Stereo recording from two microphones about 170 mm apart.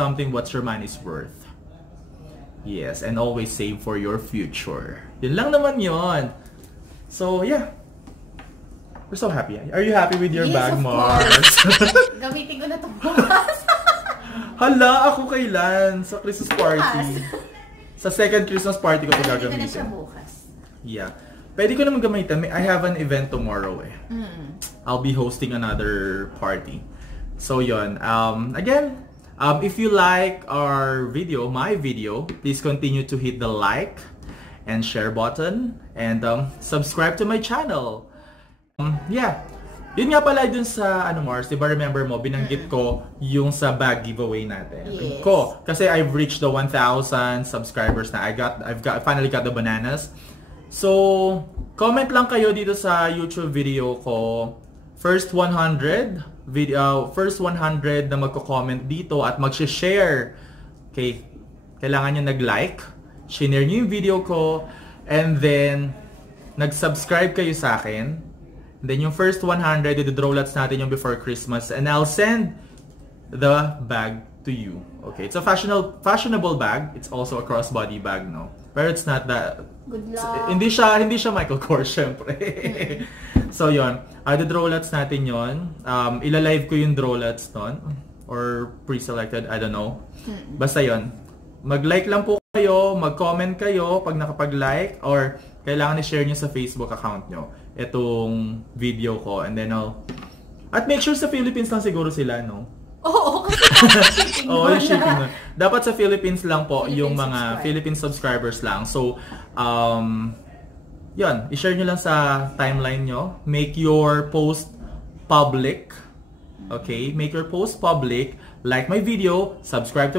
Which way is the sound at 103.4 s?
Centre (ahead or behind).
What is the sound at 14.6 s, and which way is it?
Speech, 10° left (ahead or behind).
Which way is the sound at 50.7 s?
10° left (ahead or behind).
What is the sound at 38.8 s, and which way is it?
Speech, centre (ahead or behind).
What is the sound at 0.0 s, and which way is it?
Speech, 5° left (ahead or behind).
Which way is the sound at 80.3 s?
5° left (ahead or behind).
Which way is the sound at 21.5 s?
10° left (ahead or behind).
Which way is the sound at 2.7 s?
5° left (ahead or behind).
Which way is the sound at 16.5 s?
15° right (ahead or behind).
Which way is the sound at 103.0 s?
20° right (ahead or behind).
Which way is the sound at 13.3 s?
15° right (ahead or behind).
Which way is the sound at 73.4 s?
Centre (ahead or behind).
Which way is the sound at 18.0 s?
10° left (ahead or behind).